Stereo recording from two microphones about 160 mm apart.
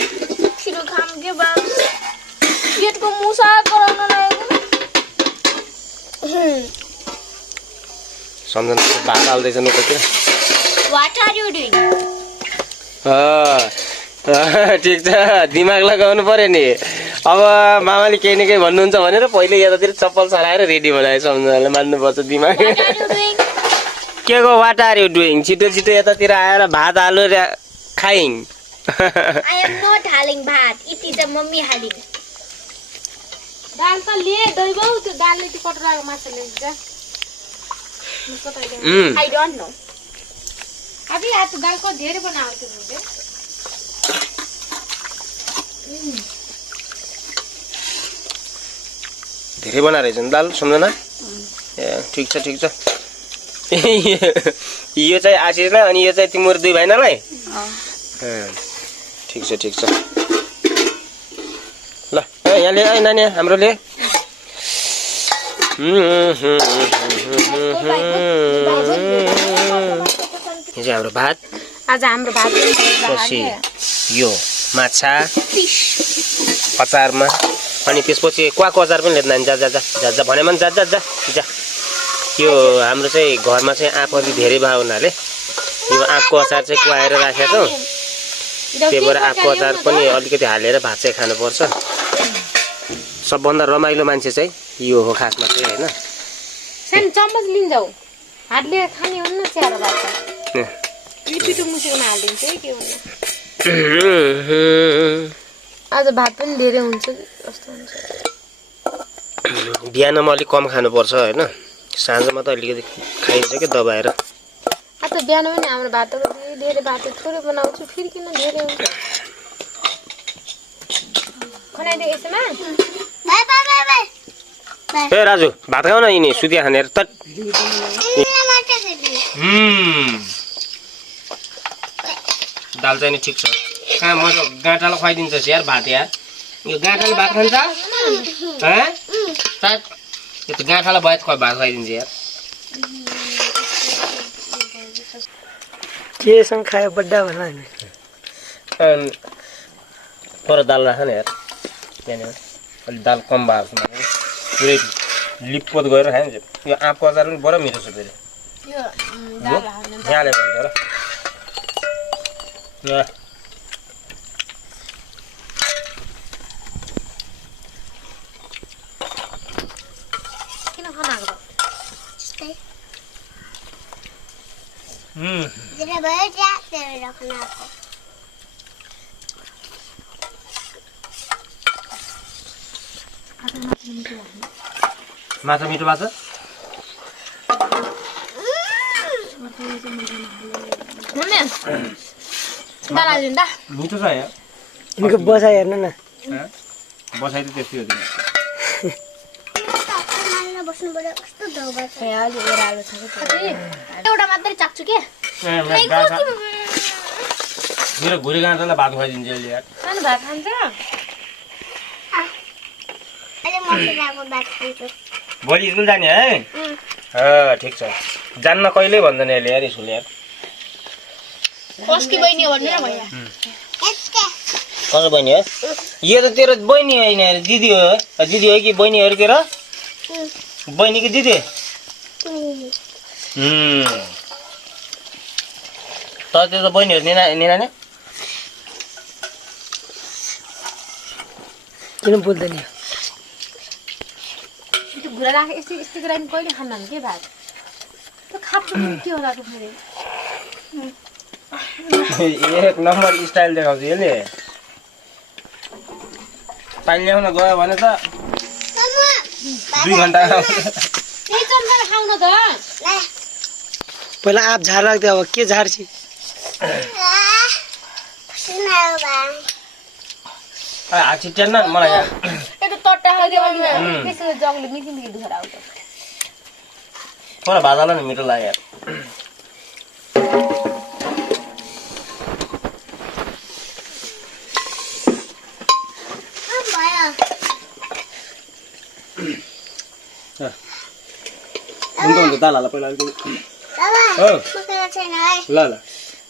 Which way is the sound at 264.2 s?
5° right (ahead or behind).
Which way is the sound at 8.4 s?
Centre (ahead or behind).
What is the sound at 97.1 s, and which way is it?
Speech, 45° left (ahead or behind).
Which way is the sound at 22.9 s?
10° left (ahead or behind).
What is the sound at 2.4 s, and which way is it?
Cough, 65° right (ahead or behind).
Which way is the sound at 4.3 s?
70° right (ahead or behind).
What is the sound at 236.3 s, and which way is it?
Speech, 20° left (ahead or behind).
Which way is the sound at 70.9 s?
Centre (ahead or behind).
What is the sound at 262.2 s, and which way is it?
Speech, 40° right (ahead or behind).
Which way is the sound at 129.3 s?
Centre (ahead or behind).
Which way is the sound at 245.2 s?
25° right (ahead or behind).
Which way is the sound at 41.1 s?
55° left (ahead or behind).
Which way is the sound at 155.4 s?
10° left (ahead or behind).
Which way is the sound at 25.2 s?
20° right (ahead or behind).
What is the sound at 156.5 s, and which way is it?
Speech, 50° left (ahead or behind).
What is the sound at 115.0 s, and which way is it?
A child's voice, 25° right (ahead or behind).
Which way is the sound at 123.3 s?
5° left (ahead or behind).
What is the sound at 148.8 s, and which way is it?
A man's voice, 25° left (ahead or behind).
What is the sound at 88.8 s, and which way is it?
Speech, 40° right (ahead or behind).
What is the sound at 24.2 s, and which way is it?
Speech, centre (ahead or behind).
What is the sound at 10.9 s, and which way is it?
A woman's voice, 35° left (ahead or behind).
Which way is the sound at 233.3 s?
15° left (ahead or behind).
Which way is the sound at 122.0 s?
45° right (ahead or behind).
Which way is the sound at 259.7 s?
35° right (ahead or behind).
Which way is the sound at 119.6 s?
40° right (ahead or behind).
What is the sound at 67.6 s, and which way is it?
Speech, 10° right (ahead or behind).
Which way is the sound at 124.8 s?
Centre (ahead or behind).